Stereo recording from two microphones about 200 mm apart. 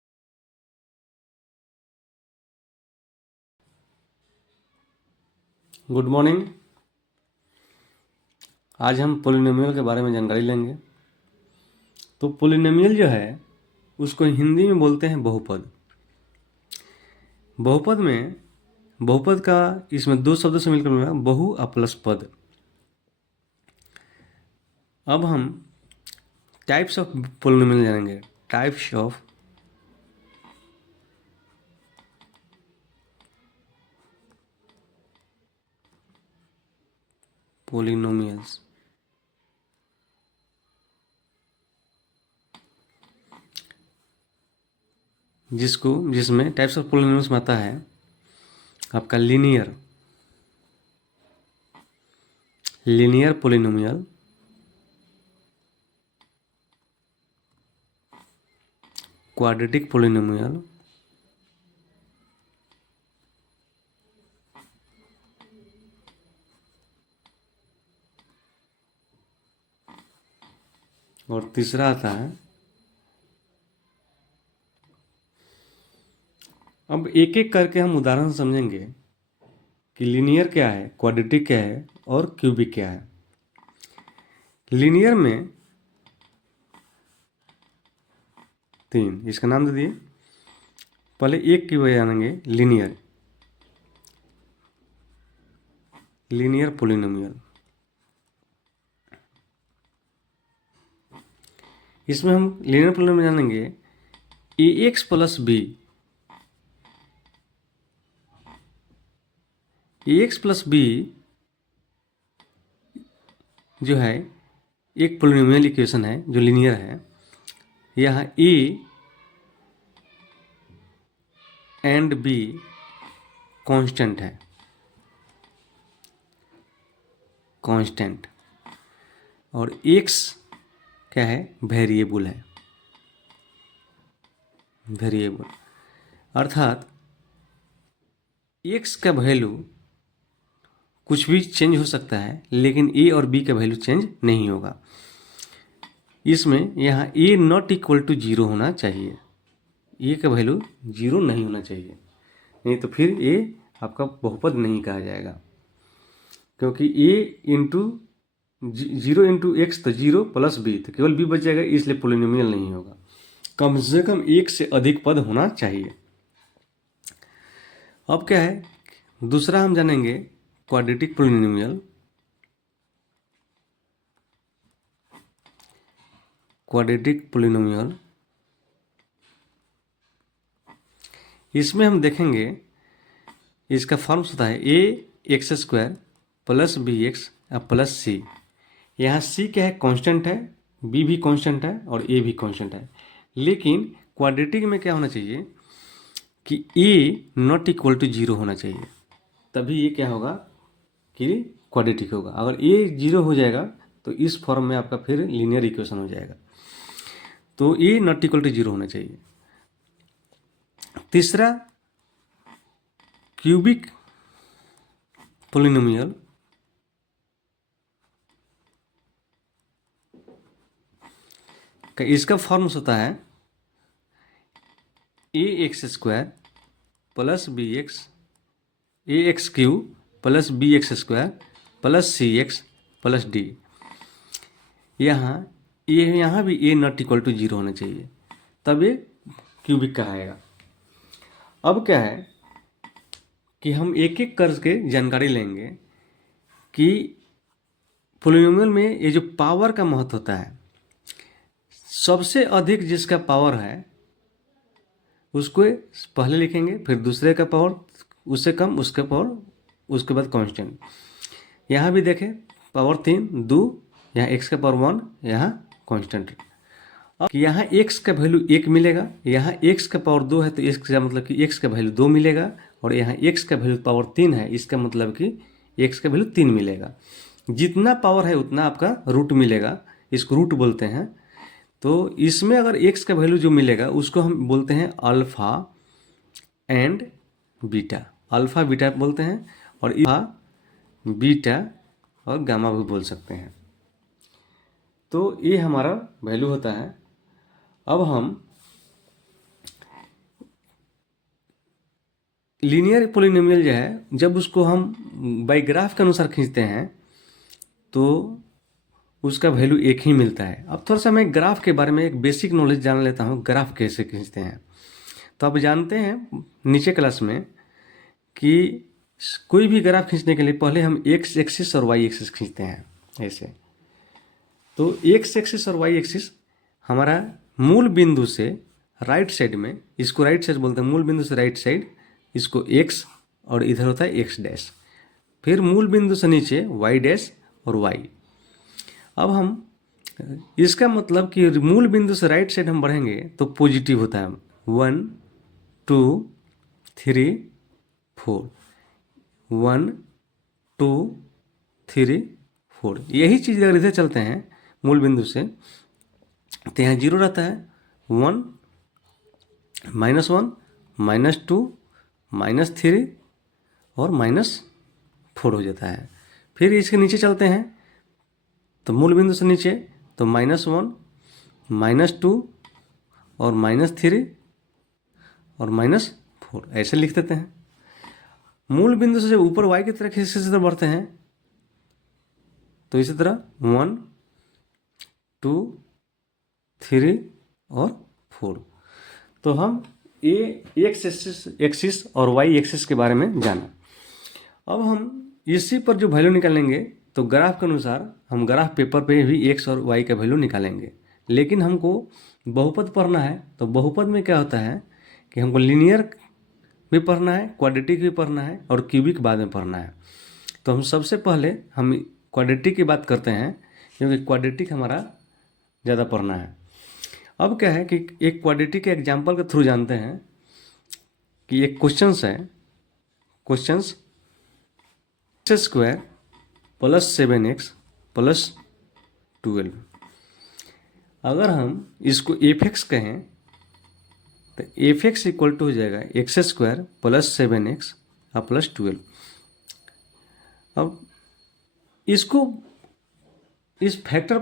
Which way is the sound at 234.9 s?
55° left (ahead or behind).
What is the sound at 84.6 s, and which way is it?
Speech, 55° left (ahead or behind).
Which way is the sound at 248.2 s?
55° left (ahead or behind).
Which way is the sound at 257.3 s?
50° left (ahead or behind).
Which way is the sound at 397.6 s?
40° left (ahead or behind).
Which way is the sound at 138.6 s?
55° left (ahead or behind).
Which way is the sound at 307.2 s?
50° left (ahead or behind).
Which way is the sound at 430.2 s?
50° left (ahead or behind).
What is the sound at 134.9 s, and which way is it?
Speech, 60° left (ahead or behind).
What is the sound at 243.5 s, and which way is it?
A man's voice, 35° left (ahead or behind).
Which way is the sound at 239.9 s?
20° left (ahead or behind).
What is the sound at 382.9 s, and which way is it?
A man's voice, 55° left (ahead or behind).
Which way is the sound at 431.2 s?
55° left (ahead or behind).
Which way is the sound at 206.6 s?
55° left (ahead or behind).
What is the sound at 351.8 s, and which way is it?
Speech, 60° left (ahead or behind).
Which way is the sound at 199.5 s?
40° left (ahead or behind).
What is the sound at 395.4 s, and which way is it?
A man's voice, 50° left (ahead or behind).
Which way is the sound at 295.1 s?
15° left (ahead or behind).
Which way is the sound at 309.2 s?
45° left (ahead or behind).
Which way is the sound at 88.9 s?
55° left (ahead or behind).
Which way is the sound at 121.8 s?
55° left (ahead or behind).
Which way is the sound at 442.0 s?
50° left (ahead or behind).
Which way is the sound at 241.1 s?
10° left (ahead or behind).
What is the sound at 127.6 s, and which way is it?
Speech, 60° left (ahead or behind).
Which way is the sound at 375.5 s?
55° left (ahead or behind).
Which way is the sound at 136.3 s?
55° left (ahead or behind).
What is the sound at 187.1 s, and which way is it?
Speech, 50° left (ahead or behind).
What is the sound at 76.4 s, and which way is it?
Speech, 45° left (ahead or behind).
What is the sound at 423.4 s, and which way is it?
Speech, 55° left (ahead or behind).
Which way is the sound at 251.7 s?
50° left (ahead or behind).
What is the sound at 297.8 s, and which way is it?
Speech, 30° left (ahead or behind).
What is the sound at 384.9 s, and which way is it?
Tick-tock, 55° left (ahead or behind).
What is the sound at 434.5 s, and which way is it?
Speech, 50° left (ahead or behind).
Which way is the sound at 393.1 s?
15° right (ahead or behind).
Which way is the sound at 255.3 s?
50° left (ahead or behind).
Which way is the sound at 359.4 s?
55° left (ahead or behind).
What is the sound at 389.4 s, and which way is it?
Speech, 30° left (ahead or behind).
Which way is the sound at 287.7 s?
55° left (ahead or behind).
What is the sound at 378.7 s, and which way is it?
A man's voice, 55° left (ahead or behind).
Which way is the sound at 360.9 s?
55° left (ahead or behind).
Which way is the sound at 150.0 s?
60° left (ahead or behind).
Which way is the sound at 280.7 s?
45° left (ahead or behind).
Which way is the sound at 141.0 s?
60° left (ahead or behind).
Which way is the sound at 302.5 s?
55° left (ahead or behind).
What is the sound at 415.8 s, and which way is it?
Speech, 40° left (ahead or behind).